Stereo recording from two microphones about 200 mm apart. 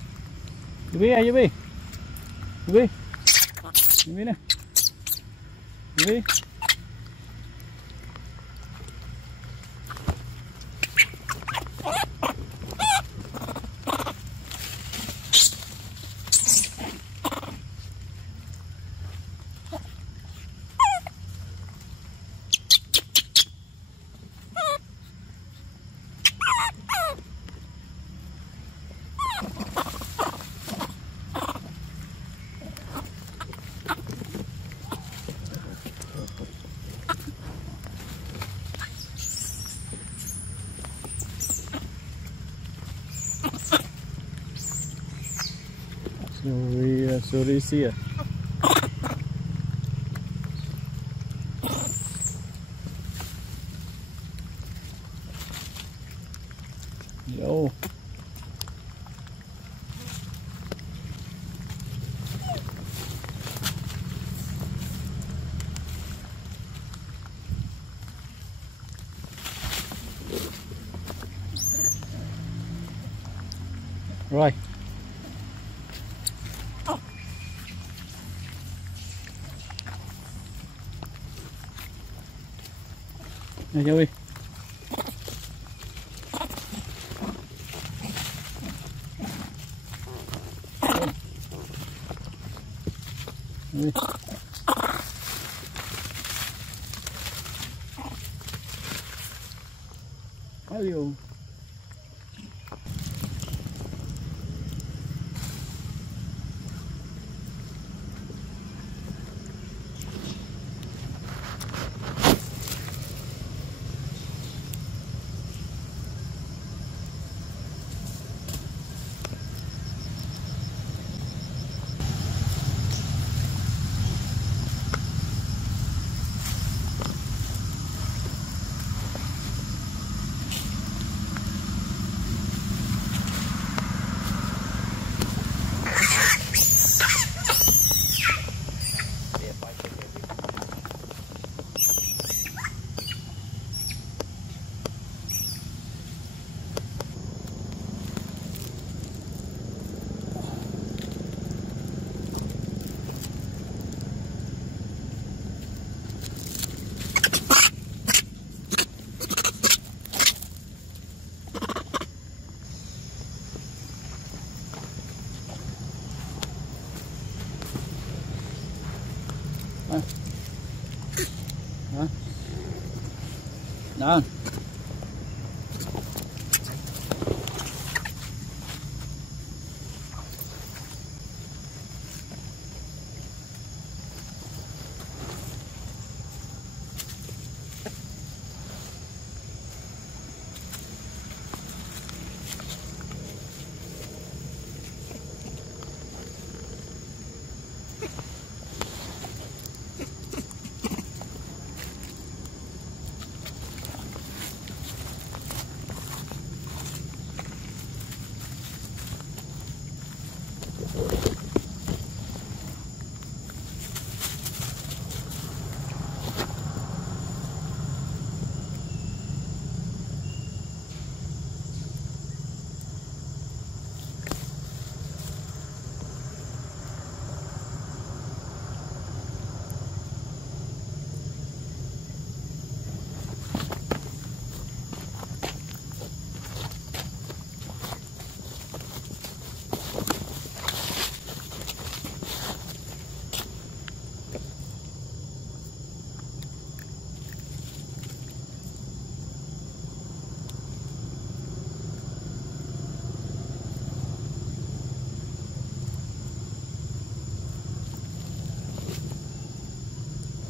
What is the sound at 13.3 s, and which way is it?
Rodents, 20° left (ahead or behind).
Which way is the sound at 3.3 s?
20° left (ahead or behind).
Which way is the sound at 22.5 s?
25° left (ahead or behind).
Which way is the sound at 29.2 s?
5° left (ahead or behind).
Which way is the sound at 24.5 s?
25° left (ahead or behind).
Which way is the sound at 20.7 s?
10° left (ahead or behind).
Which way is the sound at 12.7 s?
5° right (ahead or behind).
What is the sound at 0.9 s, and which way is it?
Speech, 5° right (ahead or behind).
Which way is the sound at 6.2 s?
30° left (ahead or behind).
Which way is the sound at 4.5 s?
30° left (ahead or behind).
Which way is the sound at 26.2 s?
10° left (ahead or behind).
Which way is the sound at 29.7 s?
Centre (ahead or behind).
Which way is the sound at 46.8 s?
10° right (ahead or behind).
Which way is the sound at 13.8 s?
Centre (ahead or behind).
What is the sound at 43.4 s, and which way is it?
Dog, 50° left (ahead or behind).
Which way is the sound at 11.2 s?
Centre (ahead or behind).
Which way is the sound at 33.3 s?
5° right (ahead or behind).